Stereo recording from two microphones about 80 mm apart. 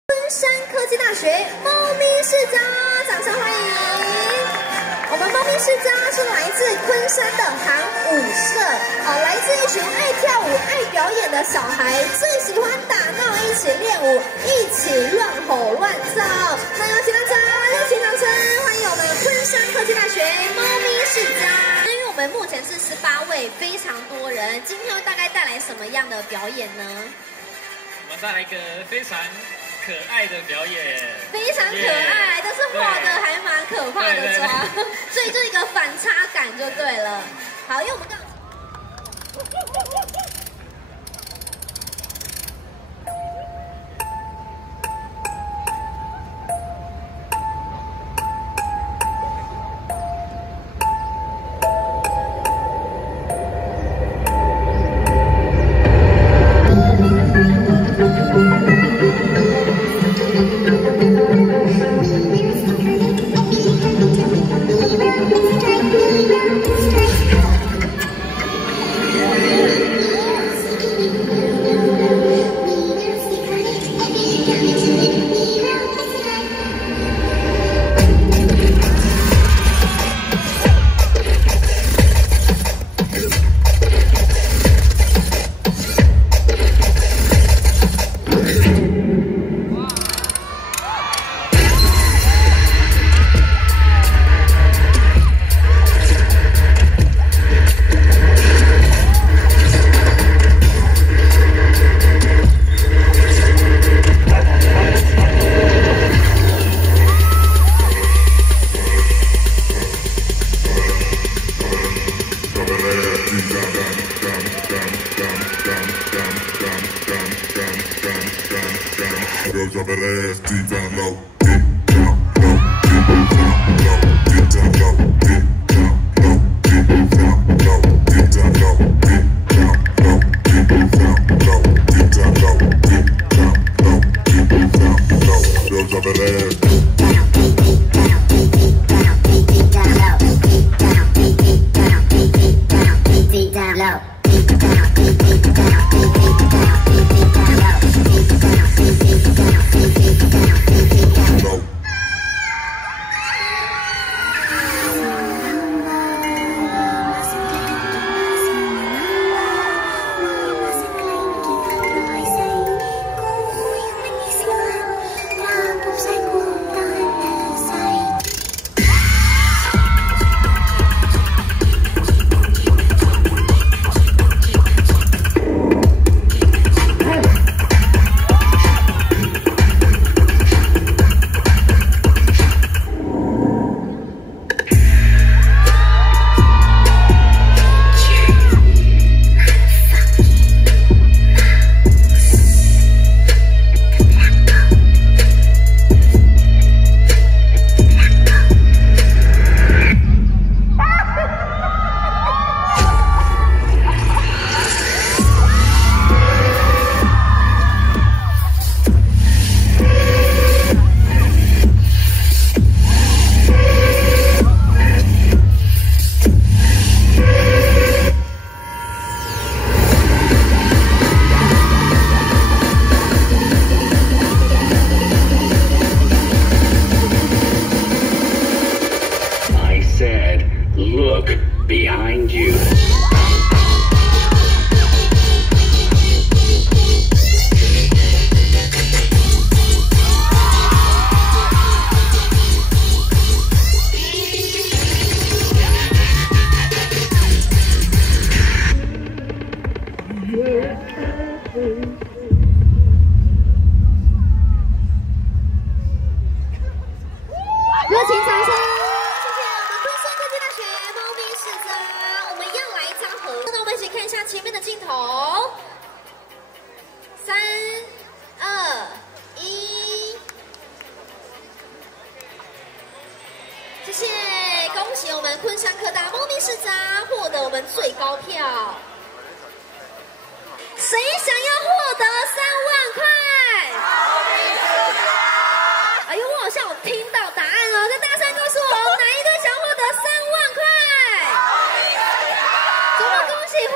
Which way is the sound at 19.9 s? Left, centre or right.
Right.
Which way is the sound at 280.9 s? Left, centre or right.
Centre.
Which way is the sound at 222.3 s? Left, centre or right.
Centre.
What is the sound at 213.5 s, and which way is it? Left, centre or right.
Music, centre.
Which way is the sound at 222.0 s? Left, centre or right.
Centre.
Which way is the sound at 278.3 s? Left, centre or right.
Left.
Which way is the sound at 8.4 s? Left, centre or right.
Right.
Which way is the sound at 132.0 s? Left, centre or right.
Centre.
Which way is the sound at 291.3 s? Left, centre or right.
Right.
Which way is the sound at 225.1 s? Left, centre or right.
Centre.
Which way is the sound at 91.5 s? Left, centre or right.
Centre.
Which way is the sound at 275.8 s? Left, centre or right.
Left.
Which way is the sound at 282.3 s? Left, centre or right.
Right.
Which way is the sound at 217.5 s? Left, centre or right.
Centre.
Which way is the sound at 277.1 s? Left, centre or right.
Right.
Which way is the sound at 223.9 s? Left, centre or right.
Centre.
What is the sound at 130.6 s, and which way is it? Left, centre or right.
Beatboxing, centre.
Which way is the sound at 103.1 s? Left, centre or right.
Centre.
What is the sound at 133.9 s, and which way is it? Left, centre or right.
Music, centre.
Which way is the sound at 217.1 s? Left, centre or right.
Centre.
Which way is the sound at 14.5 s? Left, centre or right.
Right.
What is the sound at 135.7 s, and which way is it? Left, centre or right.
Music, centre.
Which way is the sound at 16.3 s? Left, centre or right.
Right.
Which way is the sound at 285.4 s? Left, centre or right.
Right.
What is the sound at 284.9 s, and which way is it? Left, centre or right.
Music, right.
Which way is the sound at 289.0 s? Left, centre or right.
Right.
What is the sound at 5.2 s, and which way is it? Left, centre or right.
Speech, right.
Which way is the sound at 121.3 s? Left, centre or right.
Centre.